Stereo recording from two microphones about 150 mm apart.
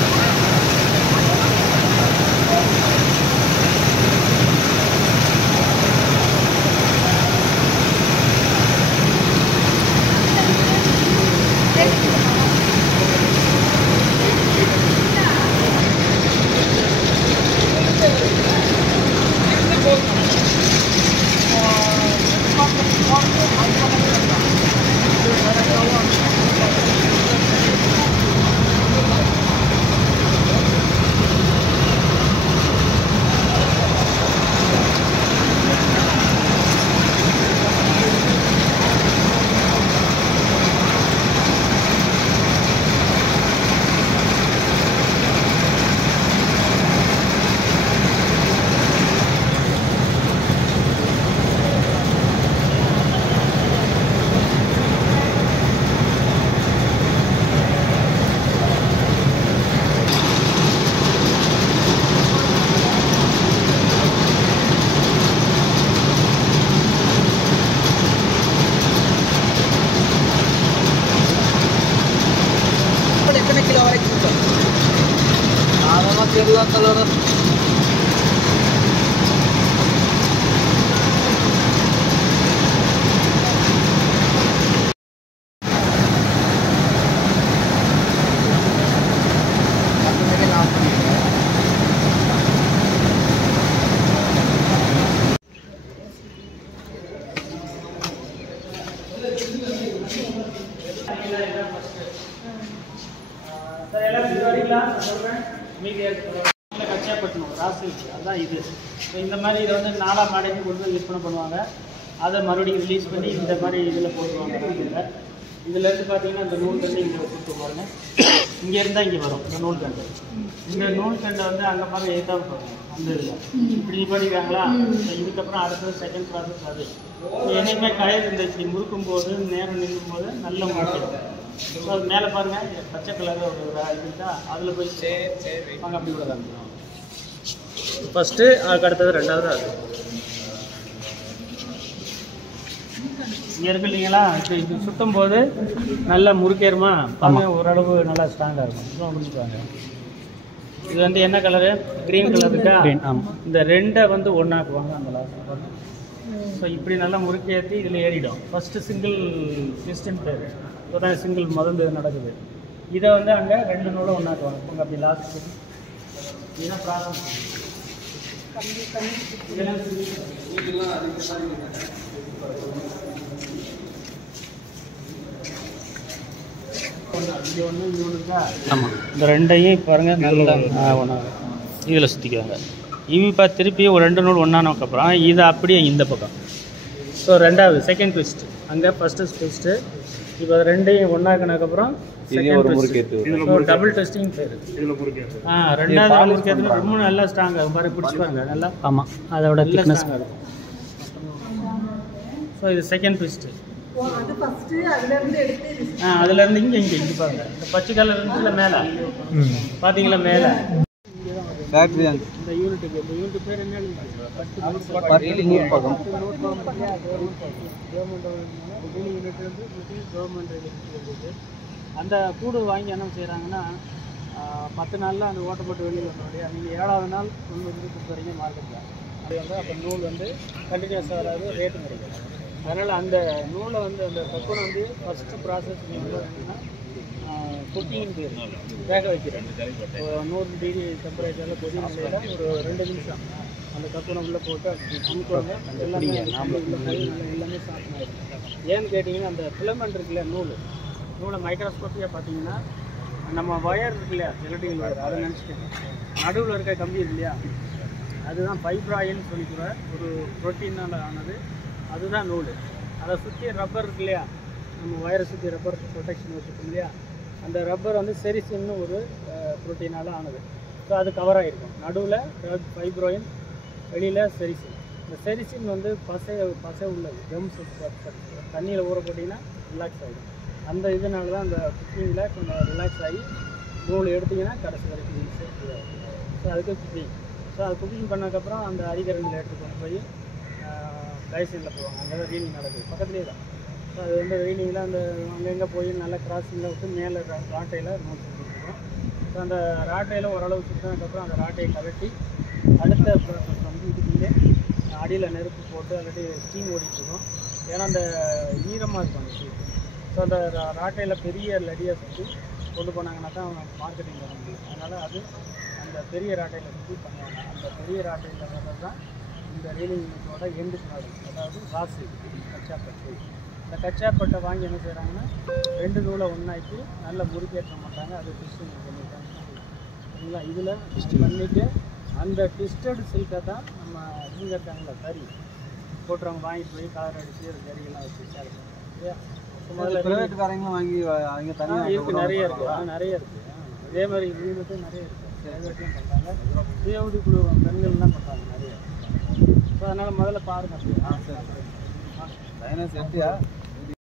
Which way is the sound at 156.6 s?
70° right (ahead or behind).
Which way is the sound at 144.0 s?
25° right (ahead or behind).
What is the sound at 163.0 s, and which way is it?
A man's voice, 45° right (ahead or behind).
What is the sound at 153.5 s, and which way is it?
A man's voice, 65° right (ahead or behind).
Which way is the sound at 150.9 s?
65° right (ahead or behind).